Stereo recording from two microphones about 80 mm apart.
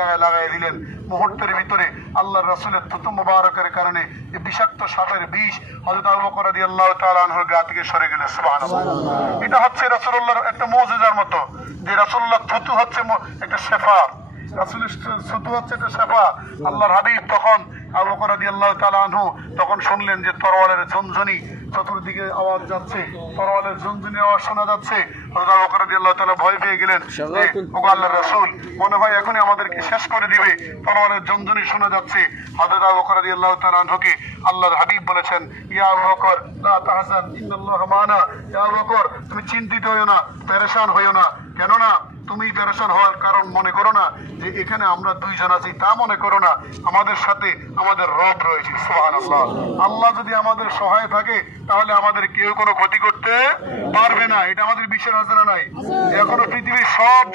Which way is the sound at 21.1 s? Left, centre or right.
Left.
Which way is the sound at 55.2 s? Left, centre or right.
Left.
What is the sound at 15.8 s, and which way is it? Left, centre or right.
Speech, left.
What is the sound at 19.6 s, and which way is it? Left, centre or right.
A man's voice, left.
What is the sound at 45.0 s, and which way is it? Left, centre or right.
A man's voice, left.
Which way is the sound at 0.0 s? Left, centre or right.
Left.